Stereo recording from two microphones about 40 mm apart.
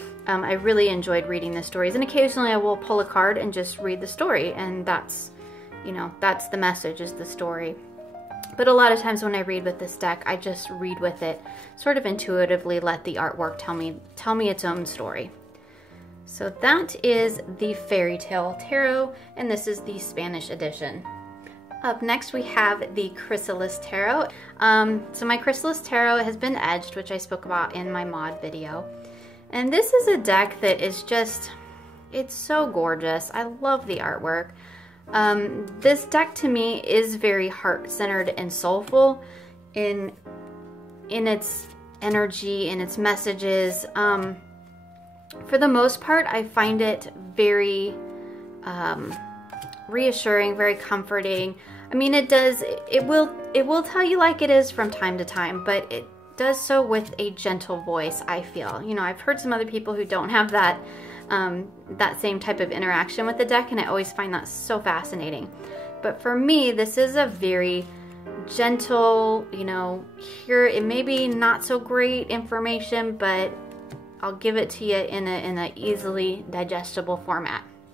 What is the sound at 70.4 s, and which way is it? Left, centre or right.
Speech, centre.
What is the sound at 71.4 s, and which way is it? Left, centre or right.
A woman's voice, left.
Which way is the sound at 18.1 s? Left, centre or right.
Right.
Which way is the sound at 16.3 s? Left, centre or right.
Left.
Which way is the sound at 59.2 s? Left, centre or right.
Left.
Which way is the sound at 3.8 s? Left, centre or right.
Left.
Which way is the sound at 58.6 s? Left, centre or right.
Centre.